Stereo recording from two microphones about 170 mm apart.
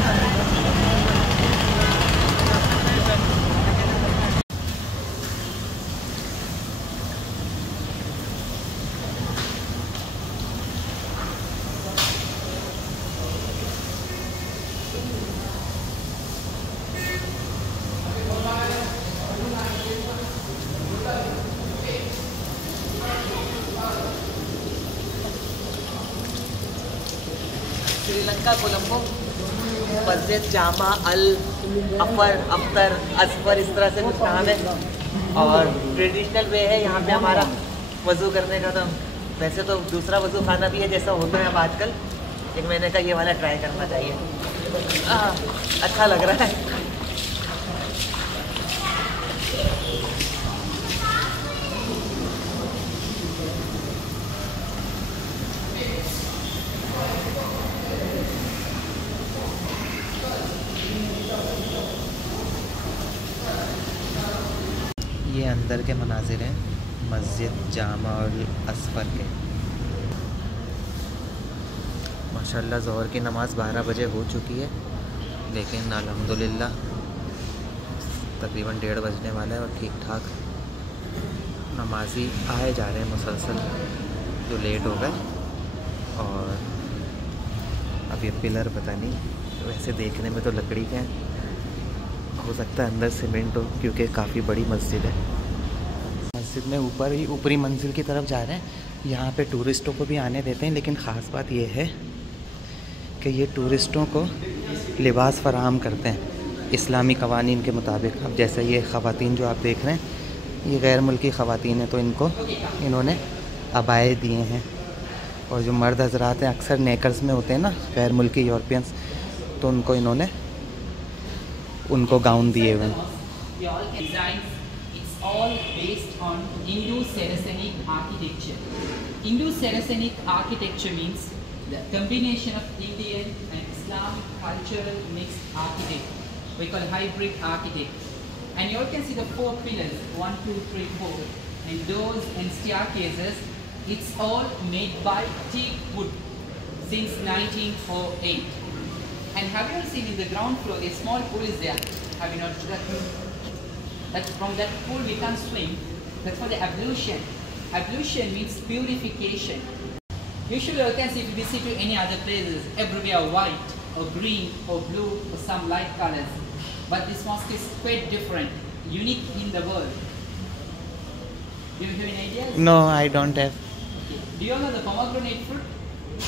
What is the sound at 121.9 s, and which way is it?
Speech, 20° right (ahead or behind).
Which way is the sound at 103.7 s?
10° right (ahead or behind).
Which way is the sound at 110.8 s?
15° right (ahead or behind).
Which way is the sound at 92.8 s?
5° right (ahead or behind).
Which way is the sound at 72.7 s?
5° right (ahead or behind).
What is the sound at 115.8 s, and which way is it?
Speech, 15° right (ahead or behind).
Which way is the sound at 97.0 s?
5° right (ahead or behind).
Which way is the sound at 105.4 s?
Centre (ahead or behind).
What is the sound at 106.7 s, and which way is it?
Speech, 15° right (ahead or behind).